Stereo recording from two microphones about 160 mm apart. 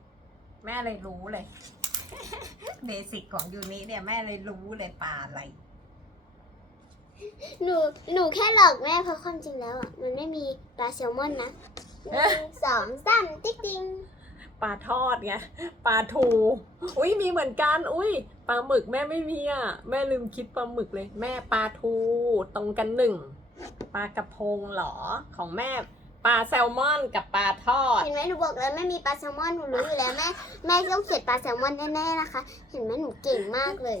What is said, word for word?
แม่เลยรู้เลยเบสิกของยูนิเนี่ยแม่เลยรู้เลยปลาอะไรหนูหนูแค่หลอกแม่เพราะความจริงแล้วอ่ะมันไม่มีปลาแซลมอนนะสองสามติ๊กติ๊งปลาทอดไงปลาทูอุ้ยมีเหมือนกันอุ้ยปลาหมึกแม่ไม่มีอ่ะแม่ลืมคิดปลาหมึกเลยแม่ปลาทูตรงกันหนึ่งปลากระพงเหรอของแม่ปลาแซลมอนกับปลาทอดเห็นไหมหนูบอกแล้วไม่มีปลาแซลมอนหนูรู้อยู่แล้วแม่แม่ต้องเขียนปลาแซลมอนแน่ๆนะคะเห็นไหมหนูเก่งมากเลย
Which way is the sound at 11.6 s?
20° left (ahead or behind).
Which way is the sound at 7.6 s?
30° left (ahead or behind).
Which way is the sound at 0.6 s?
10° right (ahead or behind).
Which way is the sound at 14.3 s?
10° right (ahead or behind).